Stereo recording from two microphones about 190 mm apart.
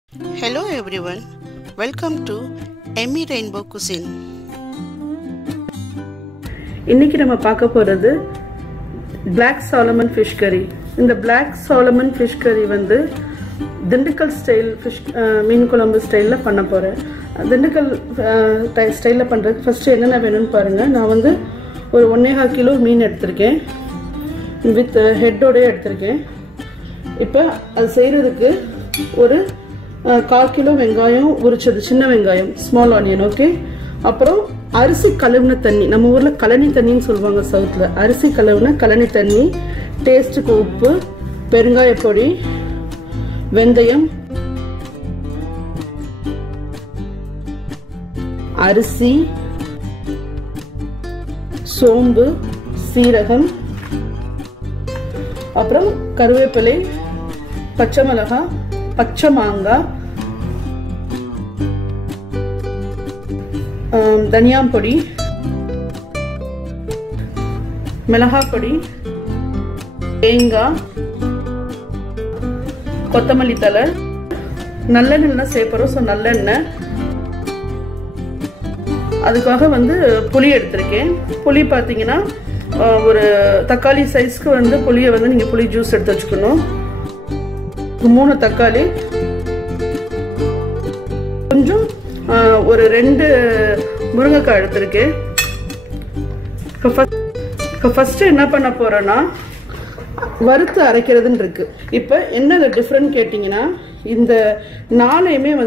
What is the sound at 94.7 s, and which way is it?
Speech, centre (ahead or behind).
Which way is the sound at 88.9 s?
Centre (ahead or behind).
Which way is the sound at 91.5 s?
20° right (ahead or behind).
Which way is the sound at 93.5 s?
Centre (ahead or behind).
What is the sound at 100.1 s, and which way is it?
A woman's voice, 20° right (ahead or behind).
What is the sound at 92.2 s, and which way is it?
A woman's voice, 15° right (ahead or behind).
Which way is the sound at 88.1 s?
20° right (ahead or behind).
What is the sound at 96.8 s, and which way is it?
Speech, 5° right (ahead or behind).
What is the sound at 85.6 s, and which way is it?
A woman's voice, 15° right (ahead or behind).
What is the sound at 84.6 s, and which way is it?
Speech, centre (ahead or behind).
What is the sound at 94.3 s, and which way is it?
A woman's voice, 10° right (ahead or behind).